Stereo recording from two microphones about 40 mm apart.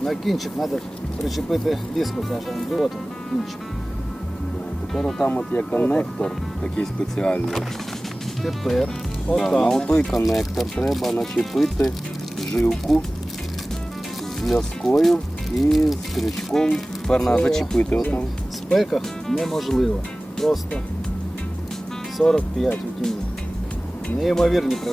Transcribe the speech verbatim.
На кінчик треба причепити диску, каже Андрій. От кінчик. Тепер там от є коннектор такий спеціальний. Тепер да, на той коннектор треба начепити жилку з ляскою і з крючком. Тепер треба зачепити. В спеках неможливо. Просто сорок п'ять у тіні. Неймовірні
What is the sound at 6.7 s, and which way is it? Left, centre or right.
Speech, left.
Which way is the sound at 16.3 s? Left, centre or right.
Centre.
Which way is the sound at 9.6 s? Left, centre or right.
Centre.